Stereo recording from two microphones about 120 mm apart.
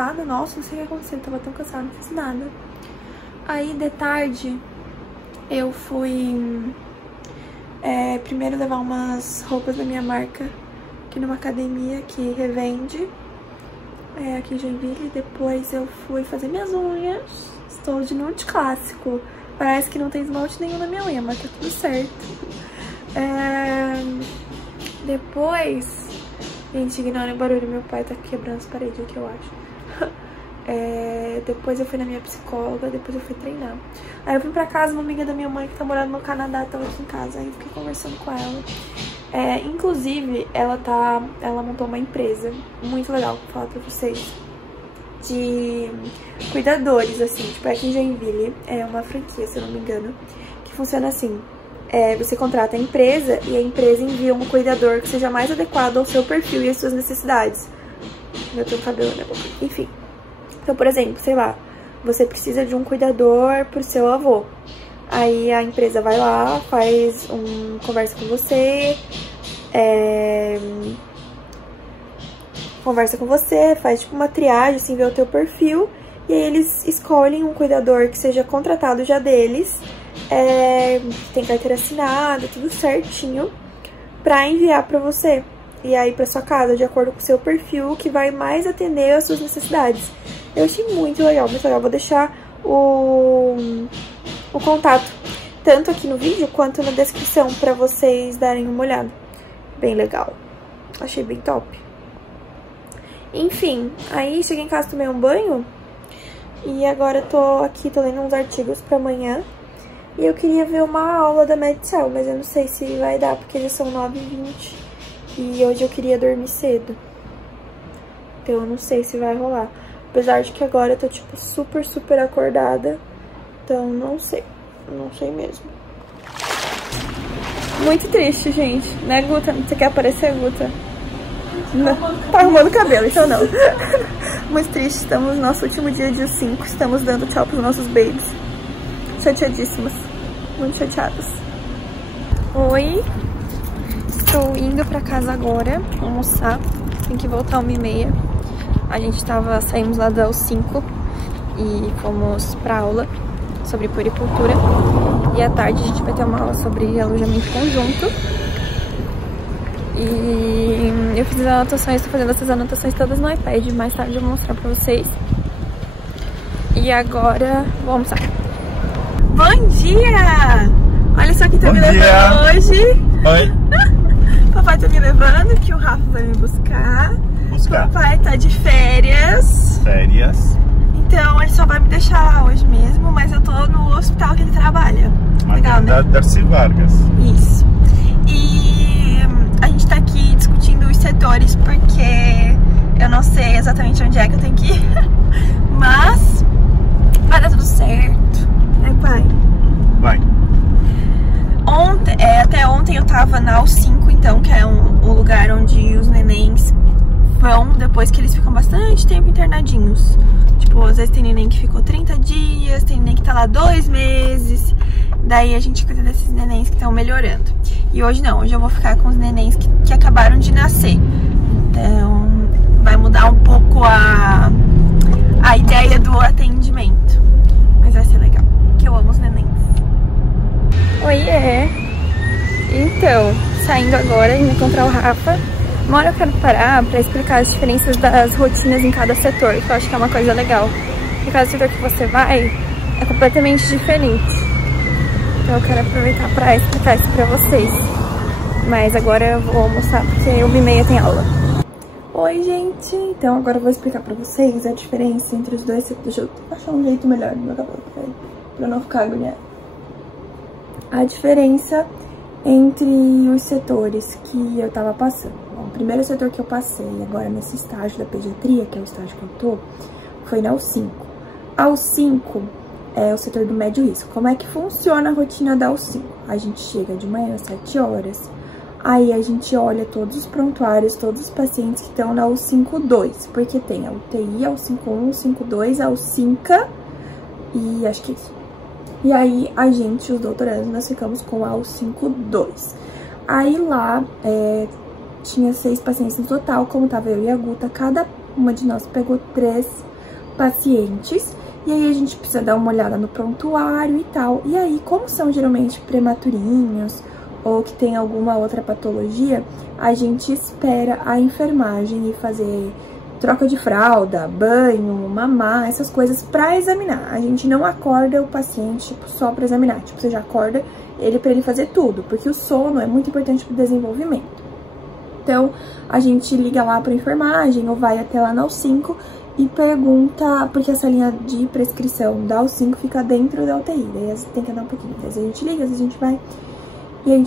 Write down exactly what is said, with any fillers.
Nossa, não sei o que aconteceu, eu tava tão cansada, não fiz nada. Aí, de tarde, eu fui é, primeiro levar umas roupas da minha marca aqui numa academia que revende, é, aqui em Joinville. Depois eu fui fazer minhas unhas. Estou de nude clássico. Parece que não tem esmalte nenhum na minha unha, mas tá tudo certo. É... Depois... Gente, ignorem o barulho, meu pai tá quebrando as paredes aqui, eu acho. É... Depois eu fui na minha psicóloga, depois eu fui treinar. Aí eu vim pra casa, uma amiga da minha mãe que tá morando no Canadá tava aqui em casa, aí eu fiquei conversando com ela. É, inclusive, ela tá... Ela montou uma empresa muito legal, vou falar pra vocês, de cuidadores, assim, tipo, aqui em Joinville, é uma franquia, se eu não me engano, que funciona assim. É, você contrata a empresa e a empresa envia um cuidador que seja mais adequado ao seu perfil e às suas necessidades. Eu tenho cabelo na boca. Enfim. Então, por exemplo, sei lá, você precisa de um cuidador pro seu avô. Aí a empresa vai lá, faz um conversa com você, é, conversa com você, faz tipo uma triagem, assim, vê o teu perfil, e aí eles escolhem um cuidador que seja contratado já deles, é, tem carteira assinada, tudo certinho, pra enviar pra você. E aí pra sua casa, de acordo com o seu perfil, que vai mais atender às suas necessidades. Eu achei muito legal, muito legal. Vou deixar o, o contato, tanto aqui no vídeo, quanto na descrição, pra vocês darem uma olhada. Bem legal. Achei bem top. Enfim, aí cheguei em casa, tomei um banho. E agora eu tô aqui, tô lendo uns artigos pra amanhã. E eu queria ver uma aula da Medcel, mas eu não sei se vai dar, porque já são nove e vinte. E hoje eu queria dormir cedo. Então eu não sei se vai rolar. Apesar de que agora eu tô, tipo, super, super acordada. Então não sei. Não sei mesmo. Muito triste, gente. Né, Guta? Você quer aparecer, Guta? Não. Tá arrumando o cabelo, então não. Muito triste. Estamos no nosso último dia, dia cinco. Estamos dando tchau pros nossos babies. Chateadíssimas. Muito chateadas. Oi. Estou indo pra casa agora, almoçar. Tem que voltar uma e meia. A gente tava, saímos lá das cinco e fomos pra aula sobre puericultura. E à tarde a gente vai ter uma aula sobre alojamento conjunto. E eu fiz as anotações, tô fazendo essas anotações todas no iPad. Mais tarde eu vou mostrar pra vocês. E agora vou almoçar. Bom dia! Olha só quem tá Bom me levando dia. hoje. Oi. Papai tá me levando, que o Rafa vai me buscar. Buscar. Papai tá de férias. Férias. Então ele só vai me deixar lá hoje mesmo, mas eu tô no hospital que ele trabalha. Legal, né? Darcy Vargas. Isso. E a gente tá aqui discutindo os setores porque eu não sei exatamente onde é que eu tenho que ir. Mas vai dar tudo certo. É, pai? Vai. Ontem, é, até ontem eu tava na U cinco, então, que é um, um lugar onde os nenéns vão depois que eles ficam bastante tempo internadinhos. Tipo, às vezes tem neném que ficou trinta dias, tem neném que tá lá dois meses. Daí a gente cuida desses nenéns que estão melhorando. E hoje não, hoje eu vou ficar com os nenéns que, que acabaram de nascer. Então vai mudar um pouco a, a ideia do atendimento. Mas vai ser legal, que eu amo os nenéns. Oiê! Então, saindo agora e encontrar o Rafa. Uma hora eu quero parar pra explicar as diferenças das rotinas em cada setor, que eu acho que é uma coisa legal. Porque cada setor que você vai é completamente diferente. Então eu quero aproveitar pra explicar isso pra vocês. Mas agora eu vou almoçar porque uma e meia tem aula. Oi, gente! Então agora eu vou explicar pra vocês a diferença entre os dois setores. Deixa eu achar um jeito melhor do meu cabelo, pra não ficar agoniado. A diferença entre os setores que eu tava passando. Bom, o primeiro setor que eu passei agora nesse estágio da pediatria, que é o estágio que eu tô, foi na U cinco. A U cinco é o setor do médio risco. Como é que funciona a rotina da U cinco? A gente chega de manhã às sete horas, aí a gente olha todos os prontuários, todos os pacientes que estão na U cinco dois, porque tem a U T I, a U cinco um, a U cinco dois, a U cinco e acho que é isso. E aí a gente, os doutorandos, nós ficamos com a U cinco dois. Aí lá é, tinha seis pacientes no total, como tava eu e a Guta, cada uma de nós pegou três pacientes. E aí a gente precisa dar uma olhada no prontuário e tal. E aí, como são geralmente prematurinhos ou que tem alguma outra patologia, a gente espera a enfermagem e fazer troca de fralda, banho, mamar, essas coisas pra examinar. A gente não acorda o paciente tipo, só pra examinar. Tipo, você já acorda ele pra ele fazer tudo, porque o sono é muito importante pro desenvolvimento. Então, a gente liga lá pra enfermagem ou vai até lá na U cinco e pergunta, porque essa linha de prescrição da U cinco fica dentro da U T I, daí tem que andar um pouquinho. Às vezes a gente liga, às vezes a gente vai e a gente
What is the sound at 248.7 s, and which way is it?
A woman's voice, 10° right (ahead or behind).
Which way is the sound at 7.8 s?
Centre (ahead or behind).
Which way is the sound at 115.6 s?
5° right (ahead or behind).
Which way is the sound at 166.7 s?
10° right (ahead or behind).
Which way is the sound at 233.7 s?
5° right (ahead or behind).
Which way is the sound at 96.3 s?
5° right (ahead or behind).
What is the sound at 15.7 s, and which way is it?
A woman's voice, 10° right (ahead or behind).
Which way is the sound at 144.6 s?
5° right (ahead or behind).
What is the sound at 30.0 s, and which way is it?
A woman's voice, 10° right (ahead or behind).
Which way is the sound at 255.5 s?
15° right (ahead or behind).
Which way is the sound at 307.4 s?
25° right (ahead or behind).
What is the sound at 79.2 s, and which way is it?
Speech, 15° right (ahead or behind).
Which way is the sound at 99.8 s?
20° right (ahead or behind).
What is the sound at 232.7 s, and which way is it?
Frog, 5° right (ahead or behind).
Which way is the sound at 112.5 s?
20° right (ahead or behind).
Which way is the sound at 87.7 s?
5° right (ahead or behind).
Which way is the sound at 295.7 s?
30° right (ahead or behind).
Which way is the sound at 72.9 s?
Centre (ahead or behind).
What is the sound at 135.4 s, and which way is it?
A woman's voice, 20° right (ahead or behind).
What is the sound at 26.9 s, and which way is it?
A woman's voice, 5° right (ahead or behind).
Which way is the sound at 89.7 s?
5° right (ahead or behind).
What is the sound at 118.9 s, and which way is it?
A woman's voice, 10° right (ahead or behind).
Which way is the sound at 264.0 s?
15° left (ahead or behind).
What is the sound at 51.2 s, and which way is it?
A woman's voice, 15° right (ahead or behind).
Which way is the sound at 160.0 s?
15° right (ahead or behind).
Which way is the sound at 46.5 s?
10° right (ahead or behind).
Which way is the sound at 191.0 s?
Centre (ahead or behind).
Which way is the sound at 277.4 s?
25° right (ahead or behind).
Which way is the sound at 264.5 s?
20° right (ahead or behind).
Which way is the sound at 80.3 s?
5° right (ahead or behind).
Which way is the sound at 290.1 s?
25° right (ahead or behind).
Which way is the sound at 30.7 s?
Centre (ahead or behind).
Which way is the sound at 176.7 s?
20° left (ahead or behind).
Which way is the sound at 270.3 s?
25° right (ahead or behind).